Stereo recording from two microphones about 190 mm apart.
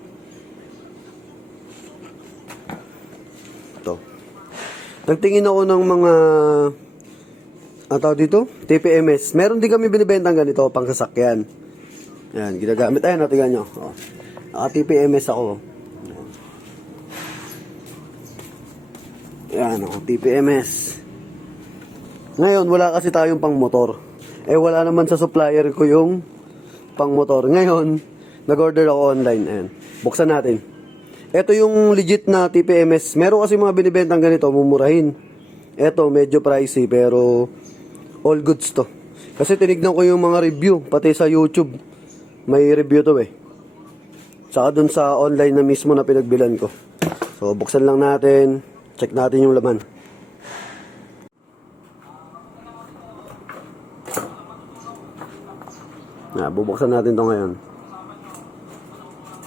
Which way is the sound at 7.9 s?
Centre (ahead or behind).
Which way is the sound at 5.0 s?
Centre (ahead or behind).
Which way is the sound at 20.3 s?
10° right (ahead or behind).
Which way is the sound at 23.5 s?
10° right (ahead or behind).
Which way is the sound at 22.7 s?
Centre (ahead or behind).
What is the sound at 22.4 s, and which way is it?
Speech, 20° right (ahead or behind).